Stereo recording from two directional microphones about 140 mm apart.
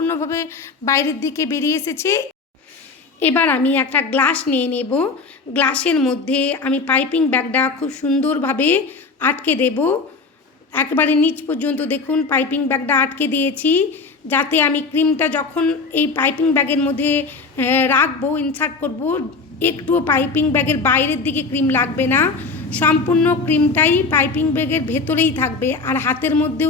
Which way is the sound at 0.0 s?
20° left (ahead or behind).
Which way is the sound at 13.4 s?
15° left (ahead or behind).